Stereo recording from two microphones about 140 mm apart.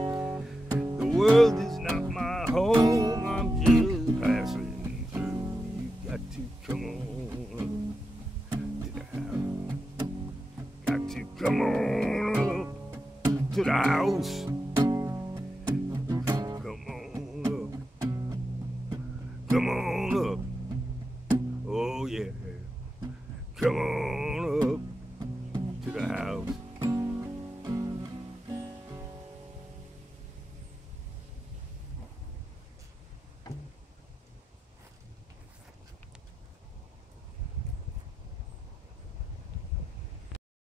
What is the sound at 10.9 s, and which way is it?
Music, centre (ahead or behind).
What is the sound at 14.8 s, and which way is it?
Music, 25° right (ahead or behind).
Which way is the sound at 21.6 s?
5° right (ahead or behind).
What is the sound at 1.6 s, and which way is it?
Music, centre (ahead or behind).